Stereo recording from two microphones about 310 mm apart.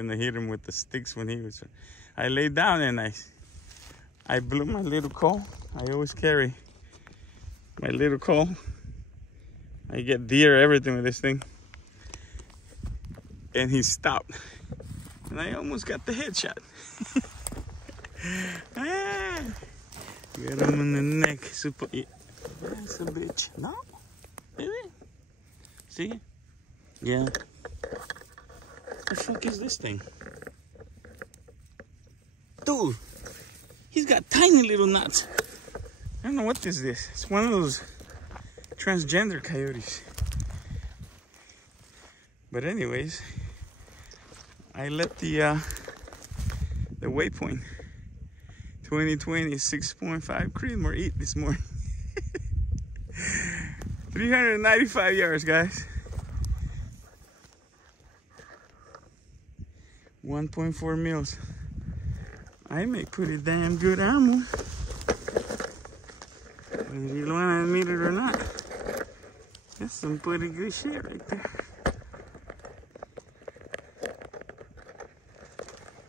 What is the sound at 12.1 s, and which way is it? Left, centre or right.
Run, centre.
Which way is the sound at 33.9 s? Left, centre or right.
Right.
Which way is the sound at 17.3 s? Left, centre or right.
Centre.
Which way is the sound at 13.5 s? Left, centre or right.
Centre.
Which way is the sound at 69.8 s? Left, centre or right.
Centre.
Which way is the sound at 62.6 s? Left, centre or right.
Centre.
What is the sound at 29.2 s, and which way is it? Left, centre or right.
Speech, right.